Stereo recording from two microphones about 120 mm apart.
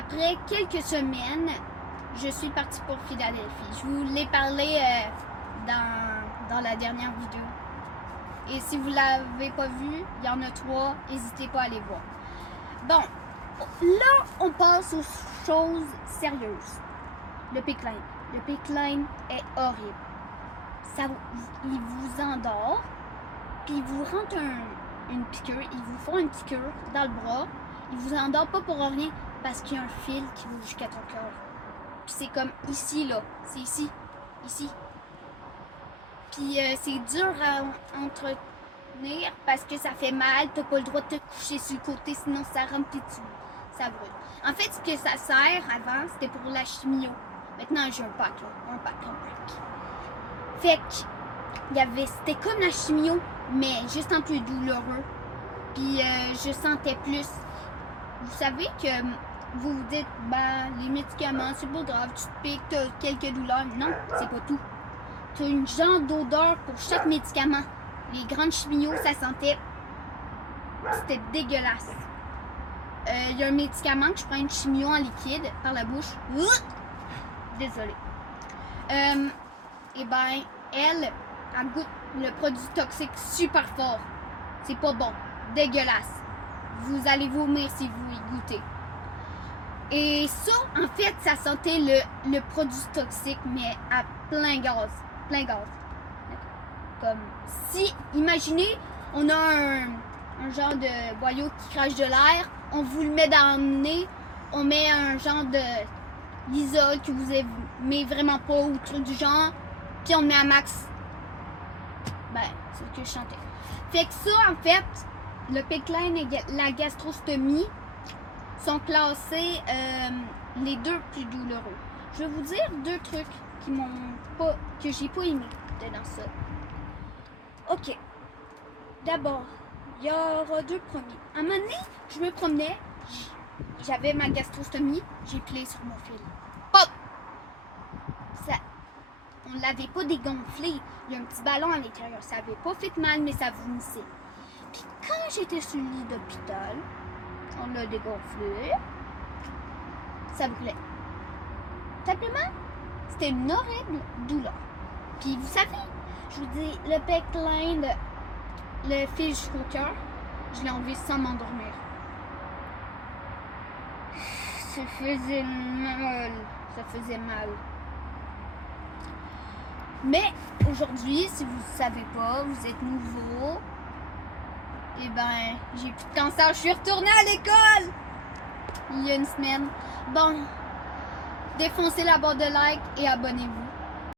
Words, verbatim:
Après quelques semaines, je suis partie pour Philadelphie. Je vous l'ai parlé euh, dans, dans la dernière vidéo. Et si vous ne l'avez pas vu, il y en a trois, n'hésitez pas à aller voir. Bon, là, on passe aux choses sérieuses. Le pickline. Le pickline est horrible. Ça, il vous endort, puis il vous rentre un, une piqûre, ils vous font une piqûre dans le bras. Il vous endort pas pour rien, parce qu'il y a un fil qui va jusqu'à ton cœur. Puis c'est comme ici, là. C'est ici. Ici. Puis euh, c'est dur à entretenir parce que ça fait mal. T'as pas le droit de te coucher sur le côté, sinon ça remplit tout. Ça brûle. En fait, ce que ça sert avant, c'était pour la chimio. Maintenant, j'ai un pack, là. Un pack, un pack. Fait que, il y avait, c'était comme la chimio, mais juste un peu douloureux. Puis euh, je sentais plus. Vous savez que vous vous dites, ben, les médicaments, c'est pas grave, tu te piques, t'as quelques douleurs. Non, c'est pas tout. T'as une genre d'odeur pour chaque médicament. Les grandes chimios, ça sentait... C'était dégueulasse. Il euh, y a un médicament que je prends une chimio en liquide par la bouche. Désolée. Euh, et ben, elle, elle goûte le produit toxique super fort. C'est pas bon. Dégueulasse. Vous allez vomir si vous y goûtez. Et ça, en fait, ça sentait le, le produit toxique, mais à plein gaz. Plein gaz. Comme si, imaginez, on a un, un genre de boyau qui crache de l'air, on vous le met dans le nez, on met un genre de l'isole que vous aimez vraiment pas ou truc du genre, puis on le met à max. Ben, c'est ce que je chantais. Fait que ça, en fait, le pickline et la gastrostomie sont classés euh, les deux plus douloureux. Je vais vous dire deux trucs qui m'ont pas, que j'ai pas aimé dans ça. Ok. D'abord, il y aura deux premiers. À un moment donné, je me promenais, j'avais ma gastrostomie, j'ai plié sur mon fil. Pop! Ça, on l'avait pas dégonflé. Il y a un petit ballon à l'intérieur. Ça avait pas fait mal, mais ça vomissait. Puis quand j'étais sur le lit d'hôpital, on l'a dégonflé, ça brûlait. Simplement, c'était une horrible douleur. Puis vous savez, je vous dis, le pickline, le fil jusqu'au cœur, je l'ai enlevé sans m'endormir. Ça faisait mal. Ça faisait mal. Mais aujourd'hui, si vous ne savez pas, vous êtes nouveau, et eh ben, j'ai plus de cancer. Je suis retournée à l'école il y a une semaine. Bon, défoncez la barre de like et abonnez-vous.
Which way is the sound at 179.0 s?
35° left (ahead or behind).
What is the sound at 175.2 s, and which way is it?
A woman's voice, 40° left (ahead or behind).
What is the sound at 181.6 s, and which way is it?
A woman's voice, 45° left (ahead or behind).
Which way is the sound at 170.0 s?
45° left (ahead or behind).